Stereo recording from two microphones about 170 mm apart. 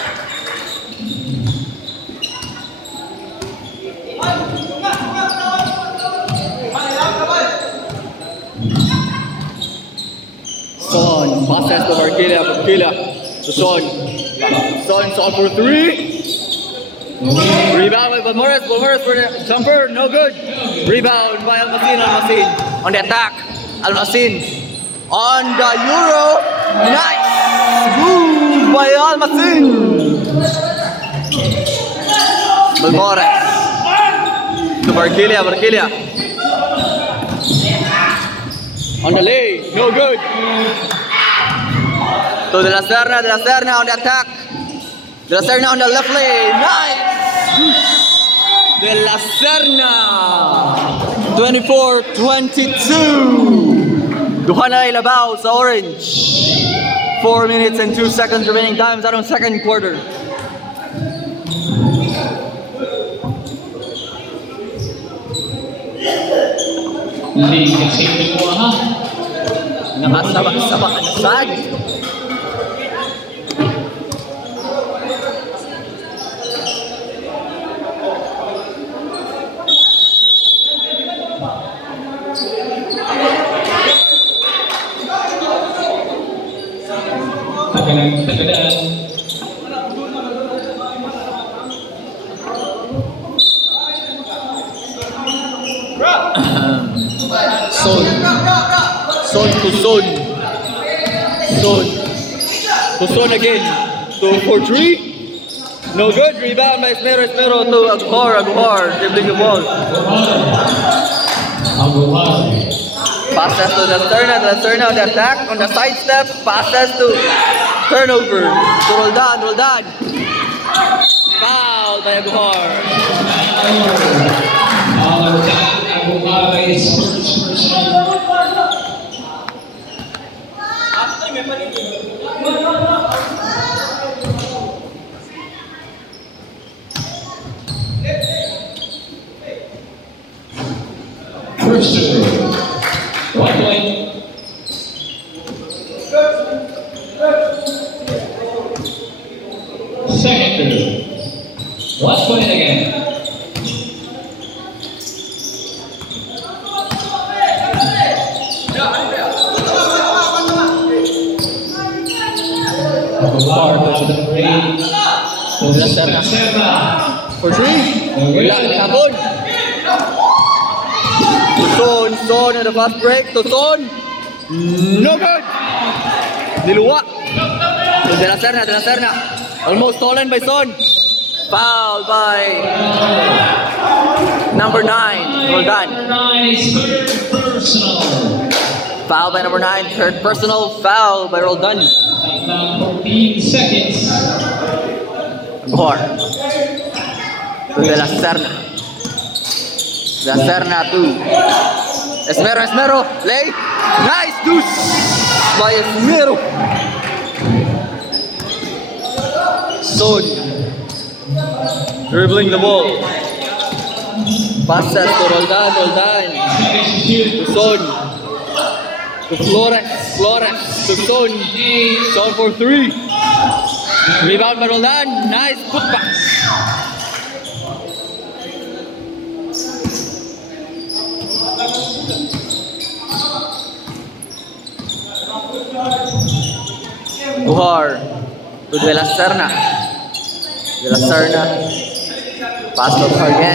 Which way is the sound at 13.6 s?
45° left (ahead or behind).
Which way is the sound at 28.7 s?
10° right (ahead or behind).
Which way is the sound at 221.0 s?
50° left (ahead or behind).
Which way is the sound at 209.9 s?
15° right (ahead or behind).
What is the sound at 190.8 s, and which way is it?
Speech, 5° left (ahead or behind).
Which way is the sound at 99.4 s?
20° right (ahead or behind).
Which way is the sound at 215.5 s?
35° left (ahead or behind).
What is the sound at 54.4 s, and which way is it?
A man's voice, centre (ahead or behind).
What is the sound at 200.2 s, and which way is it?
A man's voice, 20° right (ahead or behind).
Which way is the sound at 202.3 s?
20° right (ahead or behind).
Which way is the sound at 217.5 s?
40° left (ahead or behind).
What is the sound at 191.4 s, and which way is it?
Speech, 30° left (ahead or behind).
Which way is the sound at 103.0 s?
45° left (ahead or behind).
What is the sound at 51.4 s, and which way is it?
A man's voice, 35° right (ahead or behind).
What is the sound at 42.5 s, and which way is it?
A man's voice, 5° left (ahead or behind).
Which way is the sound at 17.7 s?
50° left (ahead or behind).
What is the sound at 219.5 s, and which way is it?
A man's voice, 40° left (ahead or behind).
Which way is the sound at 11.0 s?
45° left (ahead or behind).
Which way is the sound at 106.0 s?
40° left (ahead or behind).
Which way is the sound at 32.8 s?
20° right (ahead or behind).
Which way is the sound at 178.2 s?
60° left (ahead or behind).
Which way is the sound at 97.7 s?
30° right (ahead or behind).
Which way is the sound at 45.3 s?
25° right (ahead or behind).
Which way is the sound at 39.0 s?
40° left (ahead or behind).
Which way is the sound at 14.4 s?
55° left (ahead or behind).